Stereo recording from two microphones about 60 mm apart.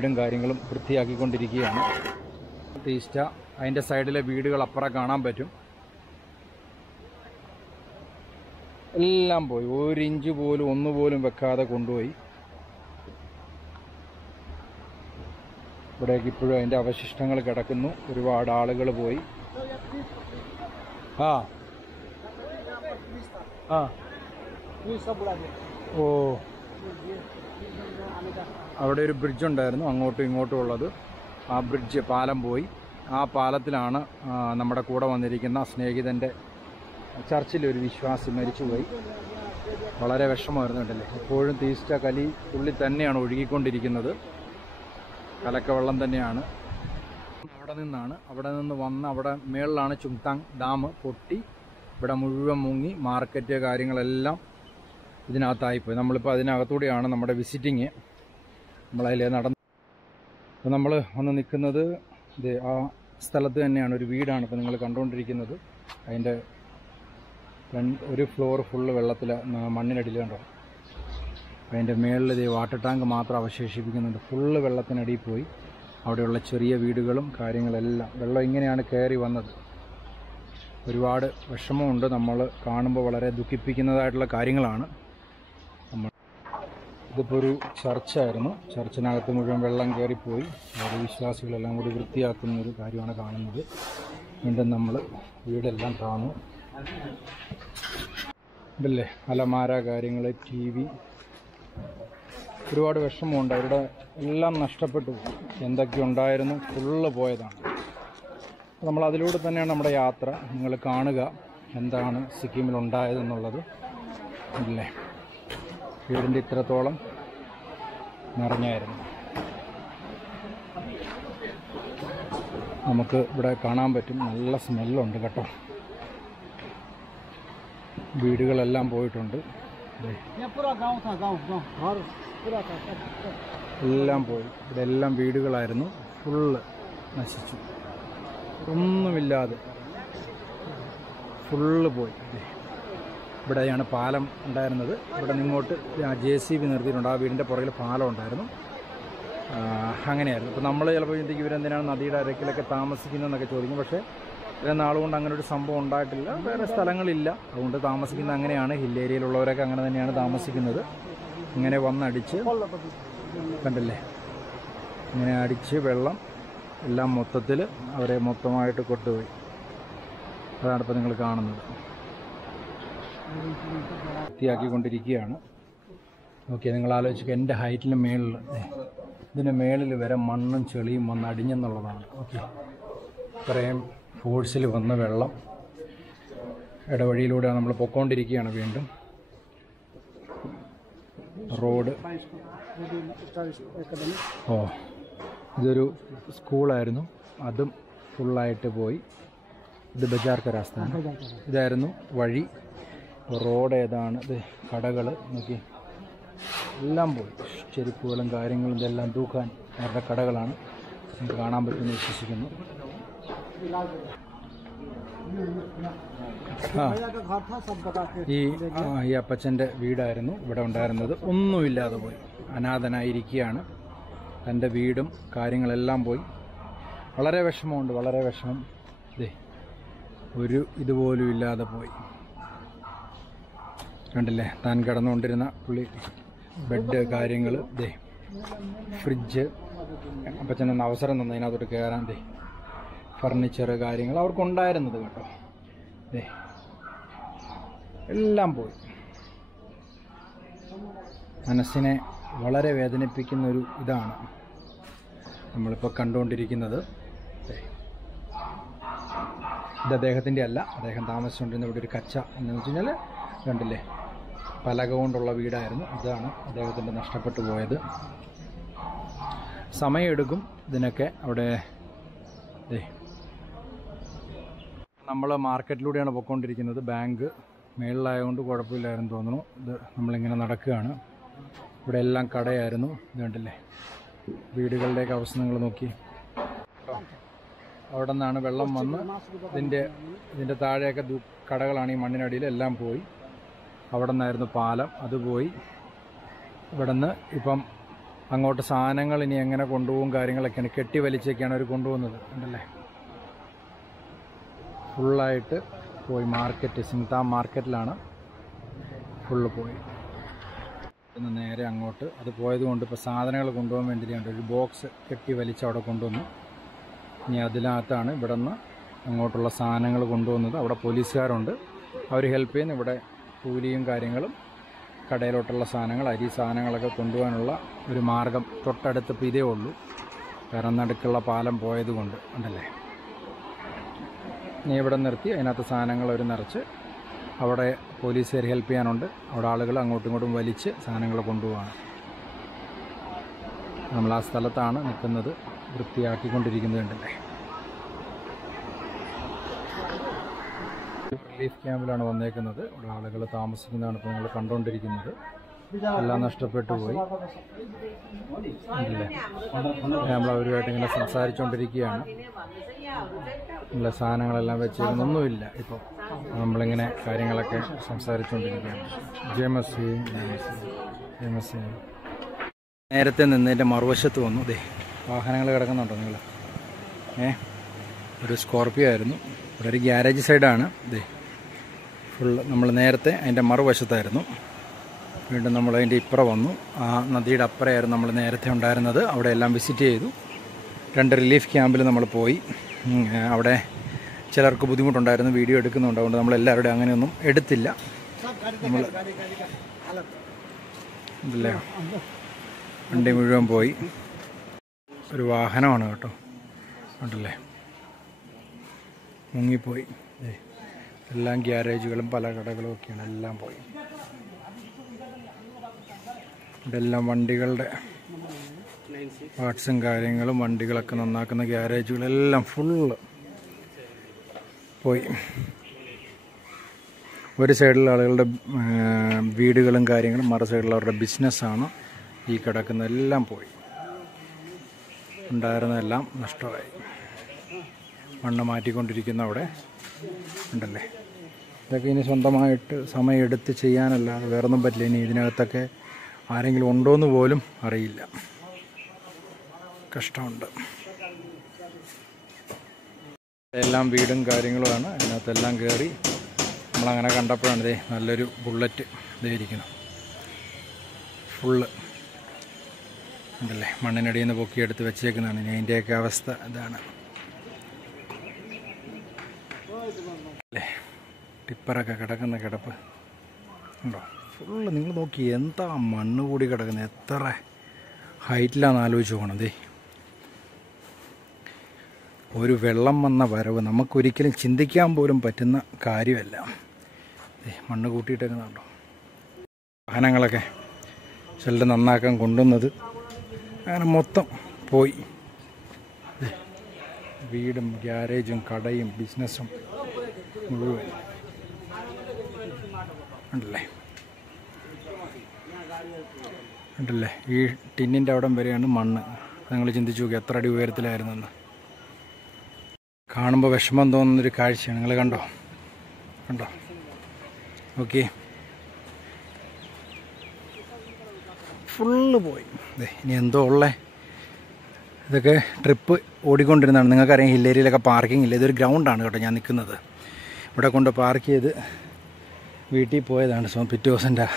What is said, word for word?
വീടും കാര്യങ്ങളും വൃത്തിയാക്കിക്കൊണ്ടിരിക്കുകയാണ്. ഈസ്റ്റ അതിൻ്റെ സൈഡിലെ വീടുകൾ അപ്പുറം കാണാൻ പറ്റും. എല്ലാം പോയി, ഒരു ഇഞ്ച് പോലും ഒന്നുപോലും വെക്കാതെ കൊണ്ടുപോയി. ഇവിടേക്ക് ഇപ്പോഴും അതിൻ്റെ അവശിഷ്ടങ്ങൾ കിടക്കുന്നു. ഒരുപാട് ആളുകൾ പോയി. ആ ആ ഓ അവിടെ ഒരു ബ്രിഡ്ജ് ഉണ്ടായിരുന്നു അങ്ങോട്ടും ഇങ്ങോട്ടും ഉള്ളത്. ആ ബ്രിഡ്ജ് പാലം പോയി. ആ പാലത്തിലാണ് നമ്മുടെ കൂടെ വന്നിരിക്കുന്ന സ്നേഹിതൻ്റെ ചർച്ചിലൊരു വിശ്വാസി മരിച്ചുപോയി. വളരെ വിഷമമായിരുന്നുണ്ടല്ലേ. എപ്പോഴും തീസ്റ്റ കലി തുള്ളി തന്നെയാണ് ഒഴുകിക്കൊണ്ടിരിക്കുന്നത്. കലക്കവെള്ളം തന്നെയാണ്. അവിടെ നിന്നാണ് അവിടെ നിന്ന് വന്ന് അവിടെ മേളിലാണ് ചുങ്താങ് ഡാം പൊട്ടി ഇവിടെ മുഴുവൻ മുങ്ങി. മാർക്കറ്റ് കാര്യങ്ങളെല്ലാം ഇതിനകത്തായിപ്പോയി. നമ്മളിപ്പോൾ അതിനകത്തൂടെയാണ് നമ്മുടെ വിസിറ്റിങ്. നമ്മളതിൽ നടന്ന് അപ്പോൾ നമ്മൾ വന്ന് നിൽക്കുന്നത് ഇത് ആ സ്ഥലത്ത് തന്നെയാണ്. ഒരു വീടാണ് ഇപ്പോൾ നിങ്ങൾ കണ്ടുകൊണ്ടിരിക്കുന്നത്. അതിൻ്റെ രണ്ട് ഒരു ഫ്ലോർ ഫുള്ള് വെള്ളത്തിൽ മണ്ണിനടിയിൽ കണ്ടോ. അതിൻ്റെ മേളിൽ ഇത് വാട്ടർ ടാങ്ക് മാത്രം അവശേഷിപ്പിക്കുന്നുണ്ട്. ഫുള്ള് വെള്ളത്തിനടിയിൽ പോയി. അവിടെയുള്ള ചെറിയ വീടുകളും കാര്യങ്ങളെല്ലാം വെള്ളം ഇങ്ങനെയാണ് കയറി വന്നത്. ഒരുപാട് വിഷമമുണ്ട്. നമ്മൾ കാണുമ്പോൾ വളരെ ദുഃഖിപ്പിക്കുന്നതായിട്ടുള്ള കാര്യങ്ങളാണ്. നമ്മൾ ഇതിപ്പോൾ ഒരു ചർച്ചായിരുന്നു. ചർച്ചിനകത്ത് മുഴുവൻ വെള്ളം കയറിപ്പോയി. ഓരോ വിശ്വാസികളെല്ലാം കൂടി വൃത്തിയാക്കുന്ന ഒരു കാര്യമാണ് കാണുന്നത്. വീണ്ടും നമ്മൾ വീടെല്ലാം കാണും. ഇതല്ലേ അലമാര കാര്യങ്ങൾ, ടി വി, ഒരുപാട് വിഷമമുണ്ട്. അവരുടെ എല്ലാം നഷ്ടപ്പെട്ടു. എന്തൊക്കെ ഉണ്ടായിരുന്നു ഫുള്ള് പോയതാണ്. നമ്മൾ അതിലൂടെ തന്നെയാണ് നമ്മുടെ യാത്ര. നിങ്ങൾ കാണുക എന്താണ് സിക്കിമിലുണ്ടായതെന്നുള്ളത്. അല്ലേ വീടിൻ്റെ ഇത്രത്തോളം നിറഞ്ഞായിരുന്നു. നമുക്ക് ഇവിടെ കാണാൻ പറ്റും. നല്ല സ്മെല്ലുണ്ട് കേട്ടോ. വീടുകളെല്ലാം പോയിട്ടുണ്ട്. എല്ലാം പോയി. ഇവിടെ എല്ലാം വീടുകളായിരുന്നു. ഫുള്ള് നശിച്ചു. ഒന്നുമില്ലാതെ ഫുള്ള് പോയി. ഇവിടെയാണ് പാലം ഉണ്ടായിരുന്നത്. ഇവിടെ നിങ്ങോട്ട് ജെ സി ബി നിർത്തിയിട്ടുണ്ട്. ആ വീടിൻ്റെ പുറകിൽ പാലം ഉണ്ടായിരുന്നു. അങ്ങനെയായിരുന്നു. അപ്പോൾ നമ്മൾ ചിലപ്പോൾ ചിന്തിക്കും ഇവരെന്തിനാണ് നദിയുടെ അരക്കിലൊക്കെ താമസിക്കുന്നതെന്നൊക്കെ ചോദിക്കും. പക്ഷേ ഇത്ര നാളുകൊണ്ട് അങ്ങനെ ഒരു സംഭവം ഉണ്ടായിട്ടില്ല. വേറെ സ്ഥലങ്ങളില്ല. അതുകൊണ്ട് താമസിക്കുന്നത് അങ്ങനെയാണ്. ഹിൽ ഏരിയയിലുള്ളവരൊക്കെ അങ്ങനെ തന്നെയാണ് താമസിക്കുന്നത്. ഇങ്ങനെ വന്നടിച്ച് കണ്ടില്ലേ, ഇങ്ങനെ അടിച്ച് വെള്ളം എല്ലാം മൊത്തത്തിൽ അവരെ മൊത്തമായിട്ട് കൊണ്ടുപോയി. അതാണ് ഇപ്പോൾ നിങ്ങൾ കാണുന്നത്. വൃത്തിയാക്കിക്കൊണ്ടിരിക്കുകയാണ്. ഓക്കെ, നിങ്ങൾ ആലോചിക്കുക എൻ്റെ ഹൈറ്റിന് മേളിൽ ഇതിൻ്റെ മേളിൽ വരെ മണ്ണും ചെളിയും വന്ന് അടിഞ്ഞെന്നുള്ളതാണ്. ഓക്കെ, ഇത്രയും ഫോഴ്സിൽ വന്ന വെള്ളം ഇടവഴിയിലൂടെ നമ്മൾ പൊക്കോണ്ടിരിക്കുകയാണ്. വീണ്ടും റോഡ്. ഓ ഇതൊരു സ്കൂളായിരുന്നു. അതും ഫുള്ളായിട്ട് പോയി. ഇത് ബജാർ കരാസ്ഥാനം. ഇതായിരുന്നു വഴി. റോഡ് ഏതാണ്? ഇത് കടകൾ നോക്കി എല്ലാം പോയി. ചെരുപ്പുകളും കാര്യങ്ങളും ഇതെല്ലാം തൂക്കാൻ അവരുടെ കടകളാണ്. നമുക്ക് കാണാൻ പറ്റുമെന്ന് വിശ്വസിക്കുന്നു. ആ ഈ ഈ അപ്പച്ചൻ്റെ വീടായിരുന്നു ഇവിടെ ഉണ്ടായിരുന്നത്. ഒന്നുമില്ലാതെ പോയി. അനാഥനായിരിക്കുകയാണ്. തൻ്റെ വീടും കാര്യങ്ങളെല്ലാം പോയി. വളരെ വിഷമമുണ്ട്. വളരെ വിഷമം. ഇതേ ഒരു ഇതുപോലും ഇല്ലാതെ പോയി. കണ്ടില്ലേ, താൻ കിടന്നുകൊണ്ടിരുന്ന പുള്ളി ബെഡ് കാര്യങ്ങൾ, ദേ ഫ്രിഡ്ജ്. അപ്പച്ചനൊന്ന് അവസരം തന്നു അതിനകത്തോട്ട് കയറാൻ. ദേ ഫർണിച്ചർ കാര്യങ്ങൾ അവർക്കുണ്ടായിരുന്നത് കേട്ടോ. ദേ എല്ലാം പോയി. മനസ്സിനെ വളരെ വേദനിപ്പിക്കുന്ന ഒരു ഇതാണ് നമ്മളിപ്പോൾ കണ്ടുകൊണ്ടിരിക്കുന്നത്. ഇത് അദ്ദേഹത്തിൻ്റെ അല്ല. അദ്ദേഹം താമസിച്ചുകൊണ്ടിരുന്ന ഇവിടെ ഒരു കച്ച എന്ന് വെച്ച് കഴിഞ്ഞാൽ കണ്ടില്ലേ, പലക കൊണ്ടുള്ള വീടായിരുന്നു. ഇതാണ് അദ്ദേഹത്തിൻ്റെ നഷ്ടപ്പെട്ടു പോയത്. സമയമെടുക്കും ഇതിനൊക്കെ. അവിടെ നമ്മൾ മാർക്കറ്റിലൂടെയാണ് പോയിക്കൊണ്ടിരിക്കുന്നത്. ബാങ്ക് മേളിലായതുകൊണ്ട് കുഴപ്പമില്ലായിരുന്നു തോന്നുന്നു. ഇത് നമ്മളിങ്ങനെ നടക്കുകയാണ്. ഇവിടെ എല്ലാം കടയായിരുന്നു. ഇത് കണ്ടില്ലേ. വീടുകളുടെയൊക്കെ അവസ്ഥ നിങ്ങൾ നോക്കി. അവിടെ നിന്നാണ് വെള്ളം വന്ന് ഇതിൻ്റെ ഇതിൻ്റെ താഴെയൊക്കെ കടകളാണ് ഈ മണ്ണിനടിയിൽ എല്ലാം പോയി. അവിടെ നിന്നായിരുന്നു പാലം, അത് പോയി. ഇവിടെ നിന്ന് ഇപ്പം അങ്ങോട്ട് സാധനങ്ങൾ ഇനി എങ്ങനെ കൊണ്ടുപോകും കാര്യങ്ങളൊക്കെയാണ്. കെട്ടി വലിച്ചൊക്കെയാണ് അവർ കൊണ്ടുപോകുന്നത്. ഉണ്ടല്ലേ, ഫുള്ളായിട്ട് പോയി. മാർക്കറ്റ് സിംതാ മാർക്കറ്റിലാണ് ഫുള്ള് പോയി. ഇന്ന് നേരെ അങ്ങോട്ട് അത് പോയത് കൊണ്ട് ഇപ്പോൾ സാധനങ്ങൾ കൊണ്ടുപോകാൻ വേണ്ടിയിട്ടുണ്ട് ഒരു ബോക്സ് കെട്ടി വലിച്ച് അവിടെ കൊണ്ടുവന്നു. ഇനി അതിനകത്താണ് ഇവിടെ നിന്ന് അങ്ങോട്ടുള്ള സാധനങ്ങൾ കൊണ്ടുവന്നത്. അവിടെ പോലീസുകാരുണ്ട്, അവർ ഹെൽപ്പ് ചെയ്യുന്നു. ഇവിടെ കൂലിയും കാര്യങ്ങളും കടയിലോട്ടുള്ള സാധനങ്ങൾ അരി സാധനങ്ങളൊക്കെ കൊണ്ടുപോകാനുള്ള ഒരു മാർഗം തൊട്ടടുത്ത് ഇപ്പോൾ ഇതേ ഉള്ളൂ, കാരണം നടുക്കുള്ള പാലം പോയത് കൊണ്ട്. ഉണ്ടല്ലേ, ഇനി ഇവിടെ നിർത്തി അതിനകത്ത് സാധനങ്ങൾ ഒരു നിറച്ച് അവിടെ പോലീസുകാർ ഹെൽപ്പ് ചെയ്യാനുണ്ട്. അവിടെ ആളുകൾ അങ്ങോട്ടും ഇങ്ങോട്ടും വലിച്ച് സാധനങ്ങൾ കൊണ്ടുപോവാണ്. നമ്മൾ ആ സ്ഥലത്താണ് നിൽക്കുന്നത്, വൃത്തിയാക്കിക്കൊണ്ടിരിക്കുന്നത്. കണ്ടല്ലേ, റിലീഫ് ക്യാമ്പിലാണ് വന്നേക്കുന്നത്. ഇവിടെ ആളുകൾ താമസിക്കുന്നതാണ് ഇപ്പോൾ നിങ്ങൾ കണ്ടുകൊണ്ടിരിക്കുന്നത്. എല്ലാം നഷ്ടപ്പെട്ടു പോയി. അല്ലേ, നമ്മൾ അവരുമായിട്ട് ഇങ്ങനെ സംസാരിച്ചുകൊണ്ടിരിക്കുകയാണ്. ഉള്ള സാധനങ്ങളെല്ലാം വെച്ചിരുന്നൊന്നുമില്ല. ഇപ്പോൾ നമ്മളിങ്ങനെ കാര്യങ്ങളൊക്കെ സംസാരിച്ചുകൊണ്ടിരിക്കുകയാണ്. ജയമസി ജയമസി നേരത്തെ നിന്നതിൻ്റെ മറുവശത്ത് വന്നു. ദേ വാഹനങ്ങൾ കിടക്കുന്നുണ്ടോ നിങ്ങൾ? ഏ ഒരു സ്കോർപ്പിയോ ആയിരുന്നു. ഇവിടെ ഒരു ഗ്യാരേജ് സൈഡാണ്. ദേ ഫുള്ള് നമ്മൾ നേരത്തെ അതിൻ്റെ മറുവശത്തായിരുന്നു. വീണ്ടും നമ്മൾ അതിൻ്റെ ഇപ്പുറം വന്നു. ആ നദിയുടെ അപ്പുറമായിരുന്നു നമ്മൾ നേരത്തെ ഉണ്ടായിരുന്നത്. അവിടെ എല്ലാം വിസിറ്റ് ചെയ്തു. രണ്ട് റിലീഫ് ക്യാമ്പിൽ നമ്മൾ പോയി. അവിടെ ചിലർക്ക് ബുദ്ധിമുട്ടുണ്ടായിരുന്നു, വീഡിയോ എടുക്കുന്നുണ്ട്. അതുകൊണ്ട് നമ്മളെല്ലാവരുടെയും അങ്ങനെയൊന്നും എടുത്തില്ല. നമ്മൾ ഇതല്ലേ വണ്ടി മുഴുവൻ പോയി. ഒരു വാഹനമാണ് കേട്ടോ, ഉണ്ടല്ലേ, മുങ്ങിപ്പോയി. എല്ലാം ഗ്യാരേജുകളും പല കടകളും ഒക്കെയാണ്, എല്ലാം പോയി. ഇതെല്ലാം വണ്ടികളുടെ പാർട്സും കാര്യങ്ങളും വണ്ടികളൊക്കെ നന്നാക്കുന്ന ഗ്യാരേജുകളെല്ലാം ഫുള്ള് പോയി. ഒരു സൈഡിൽ ആളുകളുടെ വീടുകളും കാര്യങ്ങളും, മറു സൈഡിൽ അവരുടെ ബിസിനസ്സാണ് ഈ കിടക്കുന്ന. എല്ലാം പോയി, ഉണ്ടായിരുന്നതെല്ലാം നഷ്ടമായി. മണ്ണ് മാറ്റിക്കൊണ്ടിരിക്കുന്ന അവിടെ ഉണ്ടല്ലേ. ഇതൊക്കെ ഇനി സ്വന്തമായിട്ട് സമയമെടുത്ത് ചെയ്യാനല്ലാതെ വേറൊന്നും പറ്റില്ല. ഇനി ഇതിനകത്തൊക്കെ ആരെങ്കിലും ഉണ്ടോയെന്ന് പോലും അറിയില്ല. കഷ്ടമുണ്ട്. എല്ലാം വീടും കാര്യങ്ങളുമാണ്. അതിനകത്തെല്ലാം കയറി നമ്മളങ്ങനെ കണ്ടപ്പോഴാണ് ഇതേ നല്ലൊരു ബുള്ളറ്റ് ഇതായിരിക്കണം. ഫുള്ള് ഉണ്ടല്ലേ, മണ്ണിനടിയിൽ നിന്ന് പൊക്കിയെടുത്ത് വെച്ചേക്കുന്നതാണ്. ഇനി അതിൻ്റെയൊക്കെ അവസ്ഥ ഇതാണ് അല്ലേ. ടിപ്പറൊക്കെ കിടക്കുന്ന കിടപ്പ് ഉണ്ടോ? ഫുള്ള് നിങ്ങൾ നോക്കി എന്താ മണ്ണ് കൂടി കിടക്കുന്നത്. എത്ര ഹൈറ്റിലാണെന്ന് ആലോചിച്ച് പോകണം. ദേ ഒരു വെള്ളം വന്ന വരവ് നമുക്കൊരിക്കലും ചിന്തിക്കാൻ പോലും പറ്റുന്ന കാര്യമല്ല. മണ്ണ് കൂട്ടിയിട്ടേക്കുന്നുണ്ടോ? വാഹനങ്ങളൊക്കെ ചിലർ നന്നാക്കാൻ കൊണ്ടുവന്നത് അങ്ങനെ മൊത്തം പോയി. വീടും ഗ്യാരേജും കടയും ബിസിനസ്സും മുഴുവൻ ഉണ്ടല്ലേ ഉണ്ടല്ലേ ഈ ടിന്നിൻ്റെ അവിടം വരെയാണ് മണ്ണ്. നിങ്ങൾ ചിന്തിച്ചു നോക്കി എത്ര അടി ഉയരത്തിലായിരുന്നെന്ന്. കാണുമ്പോൾ വിഷമം തോന്നുന്നൊരു കാഴ്ചയാണ്. നിങ്ങൾ കണ്ടോ കണ്ടോ ഓക്കെ, ഫുള്ള് പോയി. അതെ, ഇനി എന്തോ ഉള്ളേ. ഇതൊക്കെ ട്രിപ്പ് ഓടിക്കൊണ്ടിരുന്നതാണ്. നിങ്ങൾക്കറിയാം ഹില്ലേരിയിലൊക്കെ പാർക്കിംഗ് ഇല്ല. ഇതൊരു ഗ്രൗണ്ടാണ് കേട്ടോ ഞാൻ നിൽക്കുന്നത്. ഇവിടെ കൊണ്ട് പാർക്ക് ചെയ്ത് വീട്ടിൽ പോയതാണ്. സോ പിറ്റേ ദിവസം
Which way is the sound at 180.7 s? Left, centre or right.
Right.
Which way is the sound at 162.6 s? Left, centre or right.
Right.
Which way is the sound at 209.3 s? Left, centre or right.
Right.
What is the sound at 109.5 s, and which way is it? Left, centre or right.
A man's voice, centre.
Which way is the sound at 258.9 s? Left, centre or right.
Left.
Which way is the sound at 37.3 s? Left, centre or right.
Centre.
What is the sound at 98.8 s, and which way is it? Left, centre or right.
Speech, centre.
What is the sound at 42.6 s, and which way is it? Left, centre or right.
Speech, centre.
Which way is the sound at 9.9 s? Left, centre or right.
Centre.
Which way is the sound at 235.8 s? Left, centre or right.
Right.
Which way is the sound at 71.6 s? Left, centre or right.
Centre.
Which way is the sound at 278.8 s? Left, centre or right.
Centre.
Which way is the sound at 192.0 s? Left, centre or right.
Right.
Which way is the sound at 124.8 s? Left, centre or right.
Centre.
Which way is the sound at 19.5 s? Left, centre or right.
Left.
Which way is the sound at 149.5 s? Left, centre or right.
Centre.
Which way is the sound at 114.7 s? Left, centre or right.
Centre.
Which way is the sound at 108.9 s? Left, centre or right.
Left.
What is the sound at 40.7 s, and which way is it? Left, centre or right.
Speech, left.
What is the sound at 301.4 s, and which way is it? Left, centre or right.
Speech, centre.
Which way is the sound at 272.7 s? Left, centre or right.
Centre.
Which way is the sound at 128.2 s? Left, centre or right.
Centre.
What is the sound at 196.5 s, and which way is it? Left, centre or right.
Speech, left.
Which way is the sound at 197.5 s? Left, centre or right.
Left.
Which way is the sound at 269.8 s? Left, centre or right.
Centre.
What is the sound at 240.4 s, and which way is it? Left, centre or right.
Speech, centre.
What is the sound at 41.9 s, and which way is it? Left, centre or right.
Speech, left.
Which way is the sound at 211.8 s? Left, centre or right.
Left.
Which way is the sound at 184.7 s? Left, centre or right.
Centre.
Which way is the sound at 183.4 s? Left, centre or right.
Centre.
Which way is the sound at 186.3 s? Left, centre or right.
Centre.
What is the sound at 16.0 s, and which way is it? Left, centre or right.
Speech, left.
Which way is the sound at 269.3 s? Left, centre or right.
Centre.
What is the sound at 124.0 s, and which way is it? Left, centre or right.
Speech, left.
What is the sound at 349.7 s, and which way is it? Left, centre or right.
Chatter, right.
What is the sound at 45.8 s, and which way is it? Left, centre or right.
Speech, centre.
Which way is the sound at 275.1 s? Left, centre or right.
Centre.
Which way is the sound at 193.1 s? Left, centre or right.
Right.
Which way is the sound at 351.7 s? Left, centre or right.
Centre.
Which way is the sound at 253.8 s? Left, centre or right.
Centre.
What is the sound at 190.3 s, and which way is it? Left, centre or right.
Slam, centre.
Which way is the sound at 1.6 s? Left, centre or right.
Right.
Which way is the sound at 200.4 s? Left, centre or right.
Centre.